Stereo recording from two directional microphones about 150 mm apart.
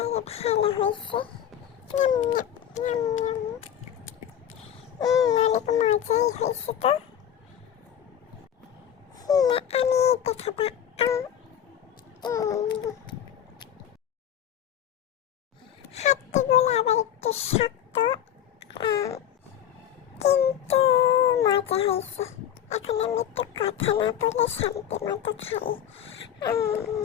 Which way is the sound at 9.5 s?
40° left (ahead or behind).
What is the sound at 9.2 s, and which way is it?
Wail, 25° left (ahead or behind).